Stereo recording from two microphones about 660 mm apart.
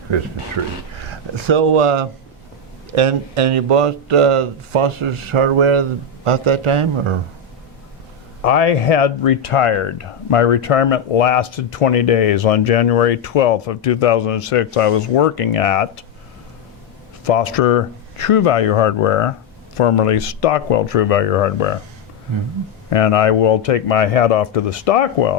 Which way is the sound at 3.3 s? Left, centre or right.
Right.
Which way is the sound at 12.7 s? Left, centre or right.
Left.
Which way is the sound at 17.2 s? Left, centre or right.
Left.